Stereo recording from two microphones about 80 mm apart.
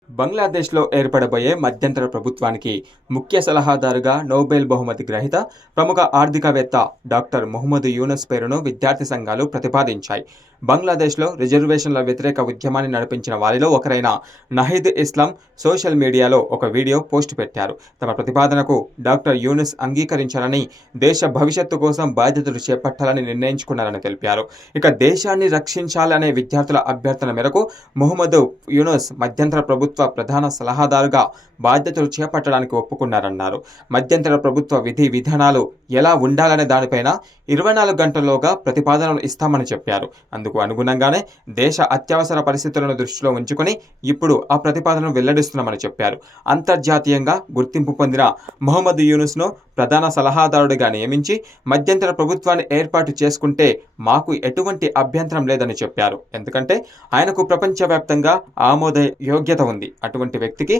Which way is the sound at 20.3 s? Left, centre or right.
Right.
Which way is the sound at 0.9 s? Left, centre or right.
Right.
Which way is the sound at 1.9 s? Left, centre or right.
Right.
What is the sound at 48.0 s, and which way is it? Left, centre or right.
Speech, right.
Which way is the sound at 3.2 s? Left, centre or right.
Right.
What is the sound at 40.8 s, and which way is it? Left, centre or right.
Speech, right.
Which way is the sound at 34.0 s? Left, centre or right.
Right.